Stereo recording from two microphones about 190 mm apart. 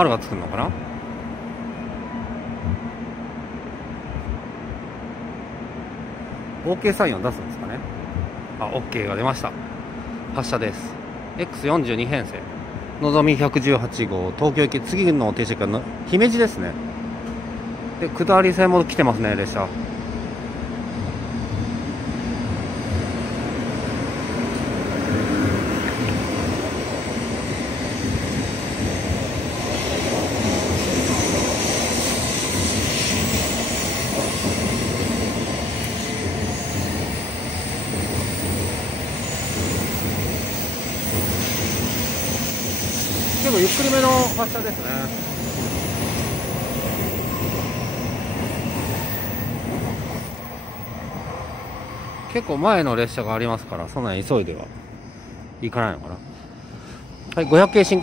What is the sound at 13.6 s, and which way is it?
Speech, 15° right (ahead or behind).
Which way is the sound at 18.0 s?
15° right (ahead or behind).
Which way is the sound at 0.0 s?
10° right (ahead or behind).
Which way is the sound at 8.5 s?
10° right (ahead or behind).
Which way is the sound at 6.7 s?
15° right (ahead or behind).